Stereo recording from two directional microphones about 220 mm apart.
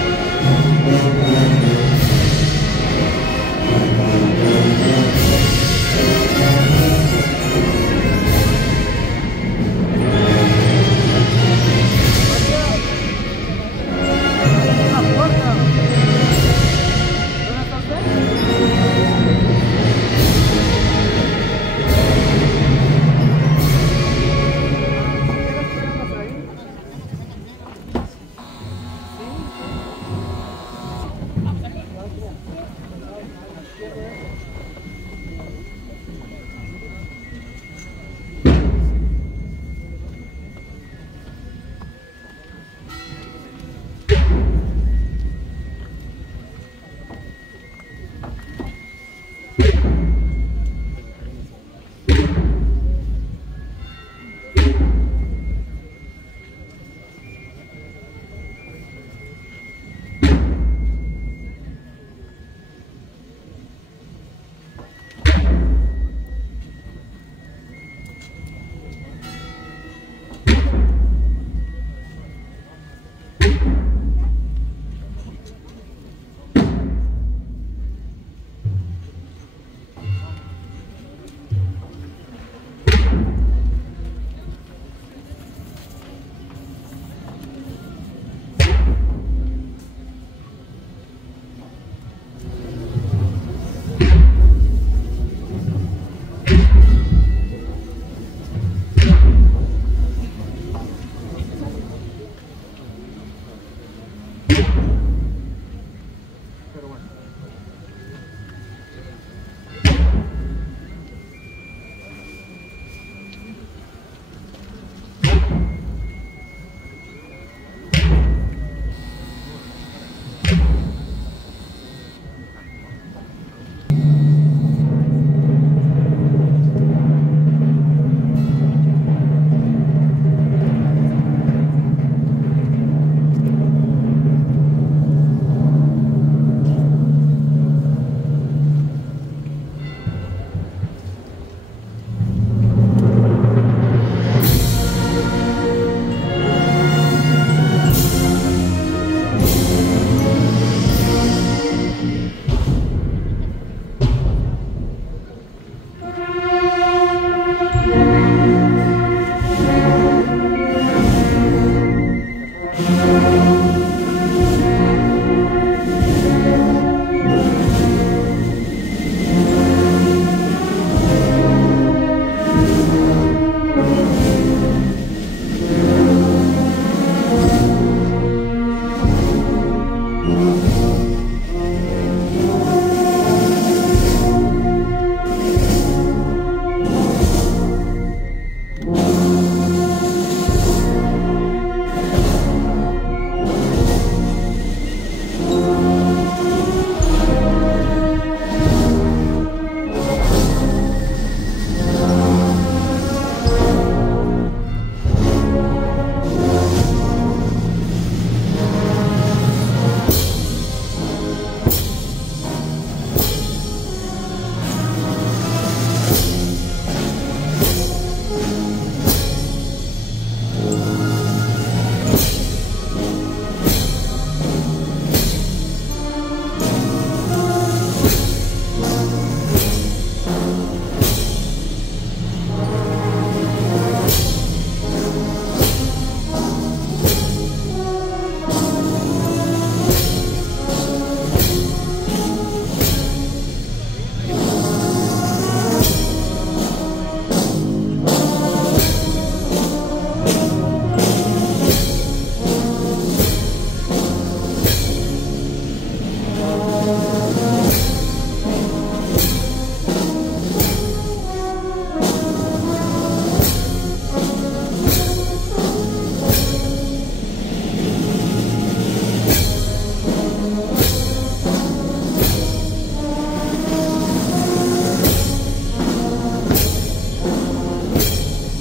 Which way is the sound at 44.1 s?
50° left (ahead or behind).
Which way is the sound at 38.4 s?
55° left (ahead or behind).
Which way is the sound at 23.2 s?
45° left (ahead or behind).